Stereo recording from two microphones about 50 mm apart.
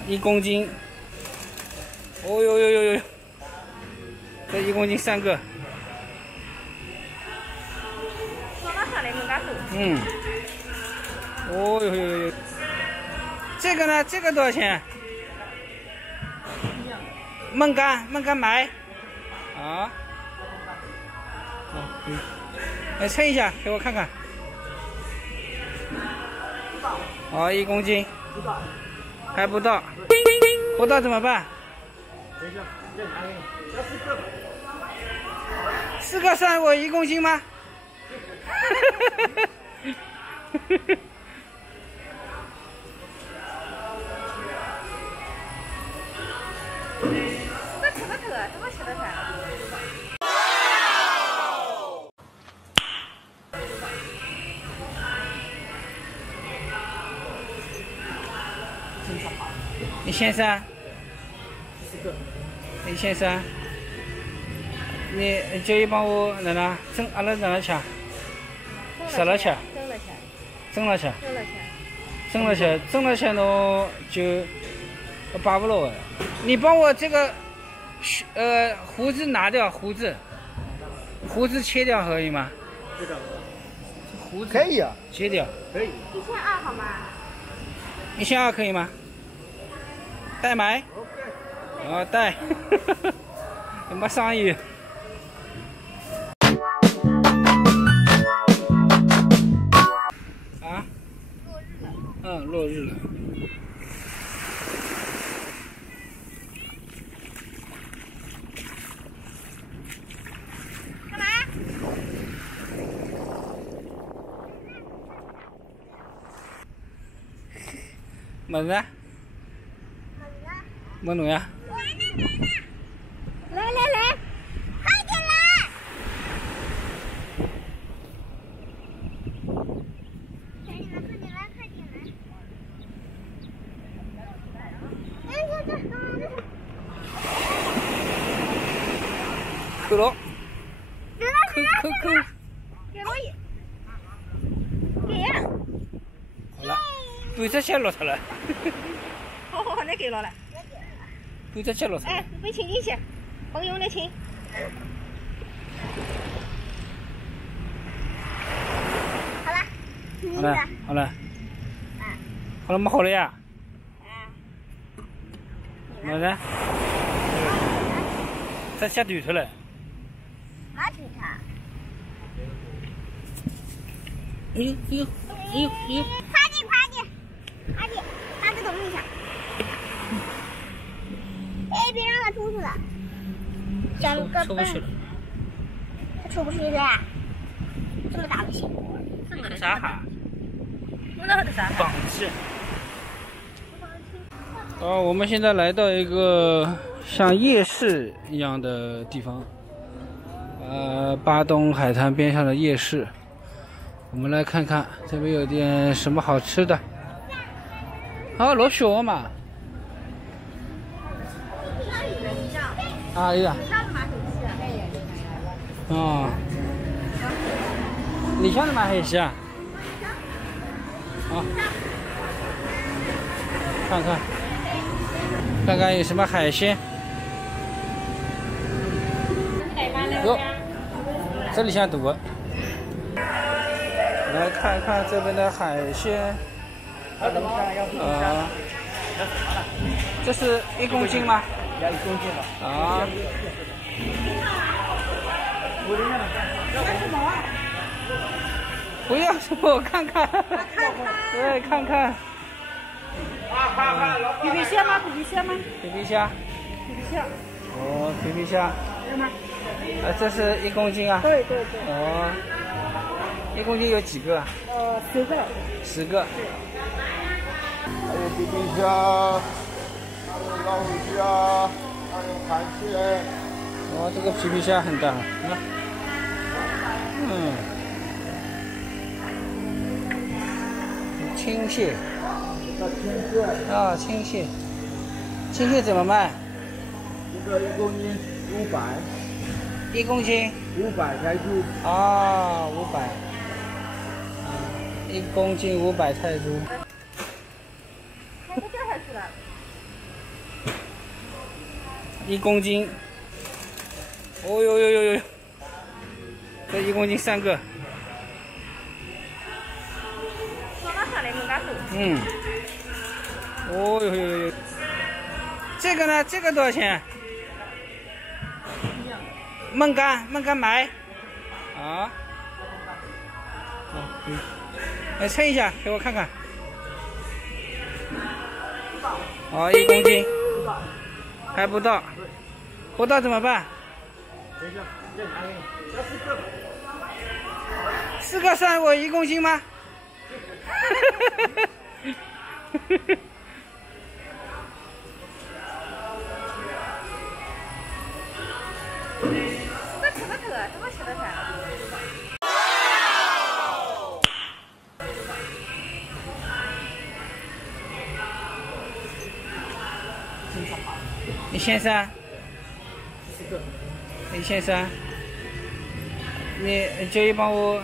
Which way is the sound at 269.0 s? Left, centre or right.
Centre.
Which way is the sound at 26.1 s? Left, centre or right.
Centre.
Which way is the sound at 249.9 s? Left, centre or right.
Right.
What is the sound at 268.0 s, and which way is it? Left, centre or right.
Music, centre.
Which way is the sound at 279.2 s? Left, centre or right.
Centre.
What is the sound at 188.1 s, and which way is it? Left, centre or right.
Speech, right.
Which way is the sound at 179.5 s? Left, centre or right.
Left.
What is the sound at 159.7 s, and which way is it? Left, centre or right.
Vehicle, centre.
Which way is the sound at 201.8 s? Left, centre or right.
Centre.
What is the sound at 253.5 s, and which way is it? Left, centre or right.
A man's voice, right.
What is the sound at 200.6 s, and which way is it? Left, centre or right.
Speech, centre.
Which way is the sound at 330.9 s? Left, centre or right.
Centre.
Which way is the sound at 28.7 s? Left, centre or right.
Centre.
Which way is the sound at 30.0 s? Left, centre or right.
Centre.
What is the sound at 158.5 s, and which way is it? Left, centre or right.
Waves, centre.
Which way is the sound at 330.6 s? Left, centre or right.
Right.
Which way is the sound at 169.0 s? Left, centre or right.
Centre.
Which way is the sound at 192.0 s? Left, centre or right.
Right.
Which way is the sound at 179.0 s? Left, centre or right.
Centre.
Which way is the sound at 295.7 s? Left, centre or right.
Centre.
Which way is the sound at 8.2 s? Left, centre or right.
Centre.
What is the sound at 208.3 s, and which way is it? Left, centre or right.
Speech, right.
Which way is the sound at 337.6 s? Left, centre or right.
Centre.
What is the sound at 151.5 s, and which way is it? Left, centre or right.
Speech, right.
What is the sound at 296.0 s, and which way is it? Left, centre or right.
Speech, centre.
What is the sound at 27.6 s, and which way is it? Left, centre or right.
A man's voice, centre.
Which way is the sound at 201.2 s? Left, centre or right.
Right.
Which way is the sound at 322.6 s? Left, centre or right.
Centre.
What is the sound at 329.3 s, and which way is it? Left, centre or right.
Music, right.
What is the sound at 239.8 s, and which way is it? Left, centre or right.
Speech, right.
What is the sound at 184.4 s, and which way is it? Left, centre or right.
Speech, centre.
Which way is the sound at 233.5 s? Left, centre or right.
Right.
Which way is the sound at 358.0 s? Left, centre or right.
Centre.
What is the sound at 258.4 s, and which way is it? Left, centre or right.
Speech, right.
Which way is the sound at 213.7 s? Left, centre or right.
Centre.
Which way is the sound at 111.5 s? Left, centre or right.
Centre.